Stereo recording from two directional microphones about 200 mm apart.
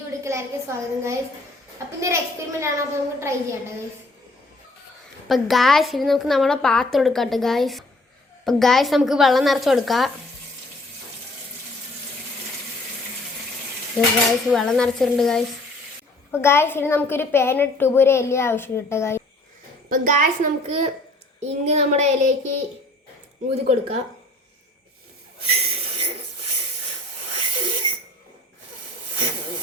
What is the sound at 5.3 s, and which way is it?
A woman's voice, centre (ahead or behind).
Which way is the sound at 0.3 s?
15° right (ahead or behind).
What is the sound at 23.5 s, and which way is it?
Speech, 30° right (ahead or behind).